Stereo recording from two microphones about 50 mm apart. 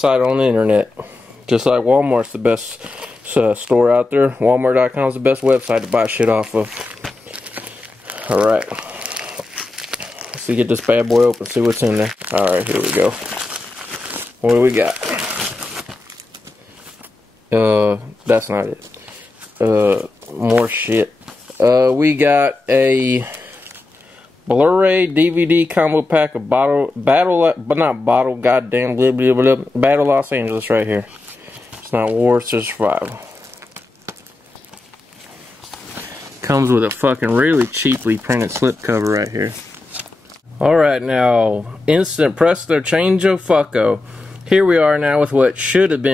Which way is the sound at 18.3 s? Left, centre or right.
Right.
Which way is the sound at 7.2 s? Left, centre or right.
Right.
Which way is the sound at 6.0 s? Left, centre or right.
Right.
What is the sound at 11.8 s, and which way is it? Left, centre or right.
Speech, right.